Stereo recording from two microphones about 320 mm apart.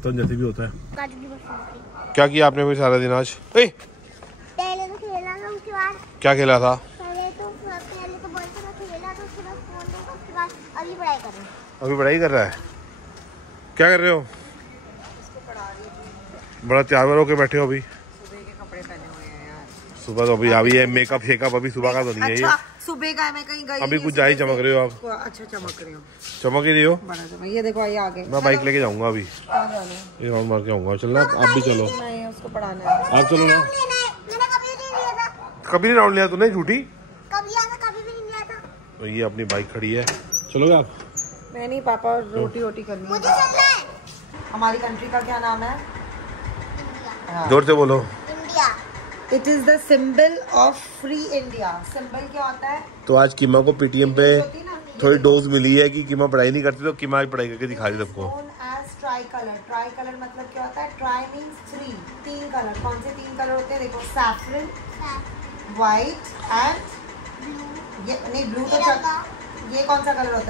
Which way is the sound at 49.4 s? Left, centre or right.
Right.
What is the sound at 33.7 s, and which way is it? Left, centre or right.
Children playing, left.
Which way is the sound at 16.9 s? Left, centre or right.
Centre.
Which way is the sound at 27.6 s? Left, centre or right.
Right.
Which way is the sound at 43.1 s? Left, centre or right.
Left.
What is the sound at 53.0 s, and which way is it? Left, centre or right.
A man's voice, centre.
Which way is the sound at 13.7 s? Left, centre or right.
Centre.